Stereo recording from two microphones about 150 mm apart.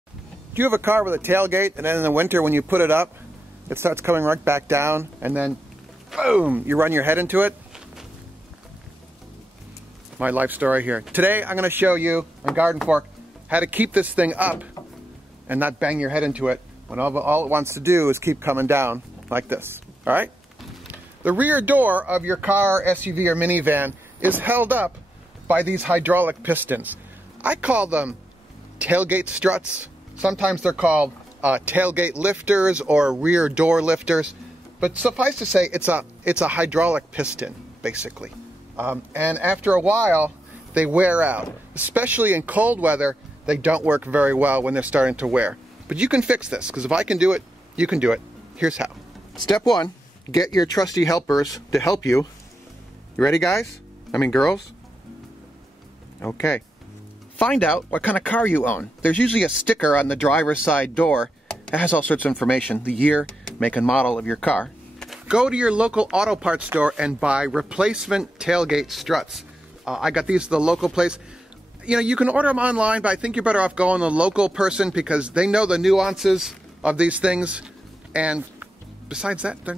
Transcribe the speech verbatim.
Do you have a car with a tailgate and then in the winter when you put it up, it starts coming right back down and then boom, you run your head into it? My life story here. Today I'm going to show you on Garden Fork how to keep this thing up and not bang your head into it when all, all it wants to do is keep coming down like this. All right? The rear door of your car, S U V, or minivan is held up by these hydraulic pistons. I call them tailgate struts. Sometimes they're called uh, tailgate lifters or rear door lifters. But suffice to say, it's a, it's a hydraulic piston, basically. Um, and after a while, they wear out. Especially in cold weather, they don't work very well when they're starting to wear. But you can fix this, because if I can do it, you can do it. Here's how. Step one, get your trusty helpers to help you. You ready, guys? I mean, girls? Okay. Find out what kind of car you own. There's usually a sticker on the driver's side door that has all sorts of information, the year, make and model of your car. Go to your local auto parts store and buy replacement tailgate struts. Uh, I got these at the local place. You know, you can order them online, but I think you're better off going to a local person because they know the nuances of these things. And besides that, they're not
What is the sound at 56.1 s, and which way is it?
Speech, 15° left (ahead or behind).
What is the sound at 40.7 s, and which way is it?
Speech, 10° right (ahead or behind).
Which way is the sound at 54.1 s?
15° left (ahead or behind).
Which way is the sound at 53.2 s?
5° left (ahead or behind).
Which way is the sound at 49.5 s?
25° left (ahead or behind).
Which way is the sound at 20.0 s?
15° right (ahead or behind).